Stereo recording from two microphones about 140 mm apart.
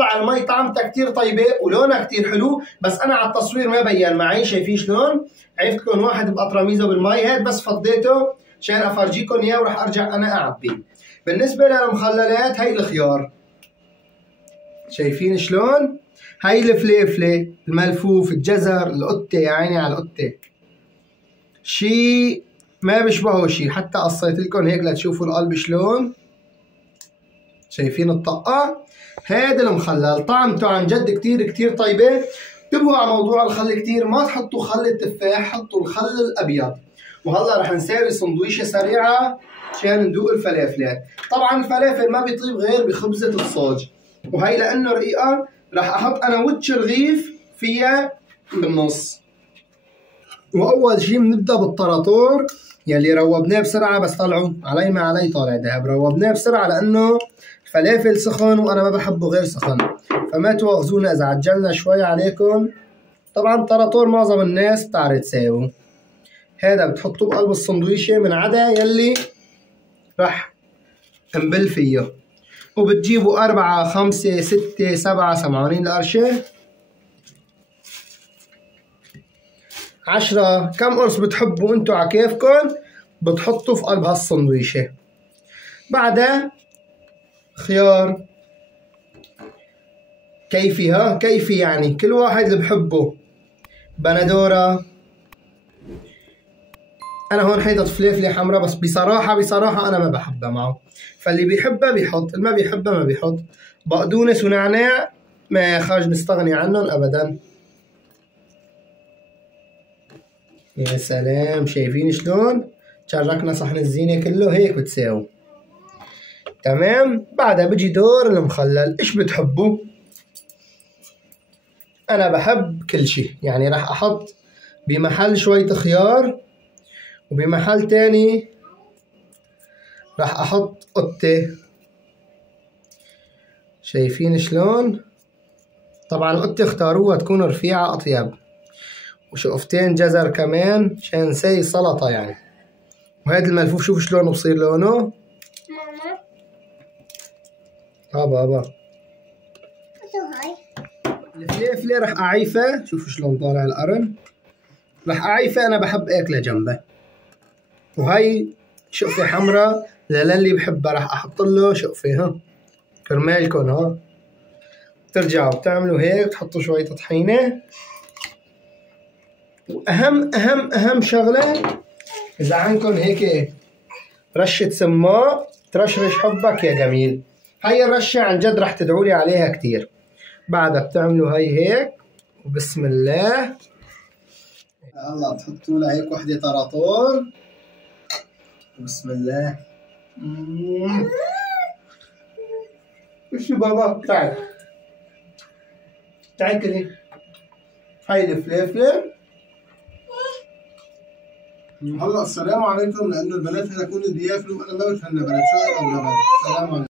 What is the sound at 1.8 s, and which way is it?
Speech, 10° left (ahead or behind).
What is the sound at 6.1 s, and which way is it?
Speech, 10° left (ahead or behind).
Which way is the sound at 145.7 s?
90° left.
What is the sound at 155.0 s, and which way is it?
Speech, 5° right (ahead or behind).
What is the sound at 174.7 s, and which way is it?
Speech, 10° right (ahead or behind).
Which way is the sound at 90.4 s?
30° right (ahead or behind).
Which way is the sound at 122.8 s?
40° right (ahead or behind).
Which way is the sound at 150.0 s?
90° left.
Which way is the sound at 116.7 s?
15° right (ahead or behind).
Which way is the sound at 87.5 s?
30° right (ahead or behind).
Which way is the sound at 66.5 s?
15° right (ahead or behind).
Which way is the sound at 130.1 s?
30° right (ahead or behind).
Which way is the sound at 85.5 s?
20° right (ahead or behind).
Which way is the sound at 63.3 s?
5° right (ahead or behind).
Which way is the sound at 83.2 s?
10° right (ahead or behind).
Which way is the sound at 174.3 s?
Centre (ahead or behind).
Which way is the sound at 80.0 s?
35° right (ahead or behind).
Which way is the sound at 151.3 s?
5° right (ahead or behind).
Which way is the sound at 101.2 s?
15° right (ahead or behind).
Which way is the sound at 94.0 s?
30° right (ahead or behind).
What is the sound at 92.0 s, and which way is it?
Speech, 25° right (ahead or behind).